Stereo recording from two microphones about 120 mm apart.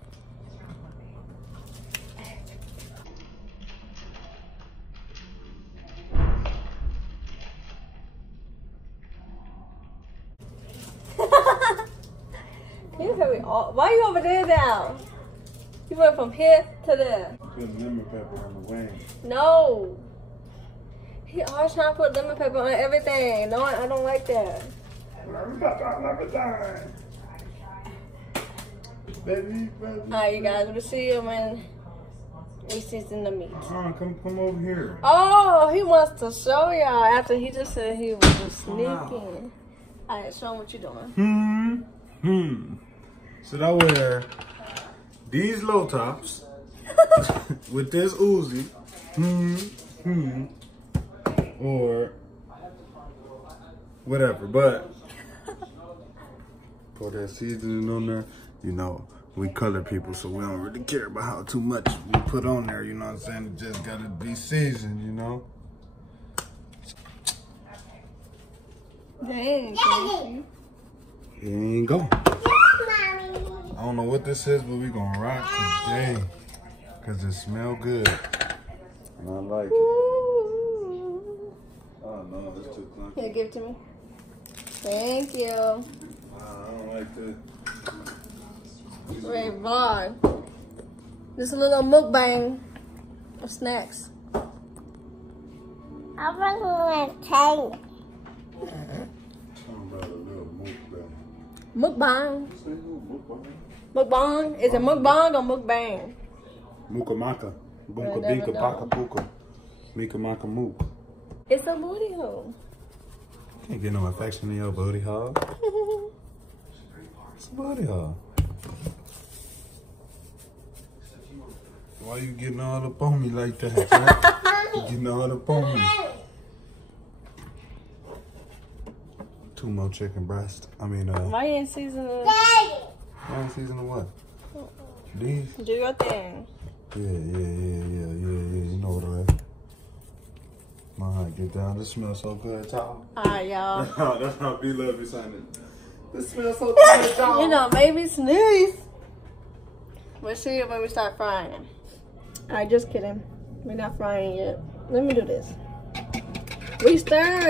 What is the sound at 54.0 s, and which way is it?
A man's voice, 25° right (ahead or behind).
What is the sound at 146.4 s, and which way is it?
Speech, centre (ahead or behind).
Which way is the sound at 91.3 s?
25° left (ahead or behind).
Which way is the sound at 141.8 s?
60° right (ahead or behind).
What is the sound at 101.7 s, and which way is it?
A woman's voice, 25° left (ahead or behind).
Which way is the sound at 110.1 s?
60° right (ahead or behind).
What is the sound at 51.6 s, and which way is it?
Speech, 40° right (ahead or behind).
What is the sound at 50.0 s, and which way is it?
Speech, 25° right (ahead or behind).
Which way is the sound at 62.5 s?
30° right (ahead or behind).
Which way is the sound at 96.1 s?
15° right (ahead or behind).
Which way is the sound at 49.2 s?
10° right (ahead or behind).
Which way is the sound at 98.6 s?
20° left (ahead or behind).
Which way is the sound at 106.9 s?
35° right (ahead or behind).